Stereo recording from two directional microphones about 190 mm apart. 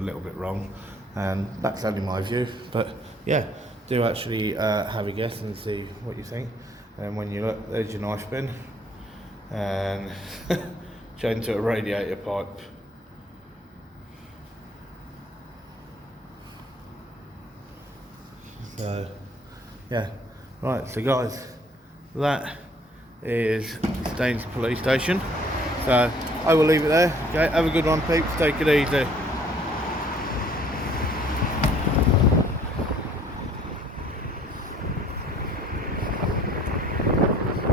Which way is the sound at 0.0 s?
5° right (ahead or behind).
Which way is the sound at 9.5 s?
Centre (ahead or behind).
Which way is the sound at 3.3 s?
40° right (ahead or behind).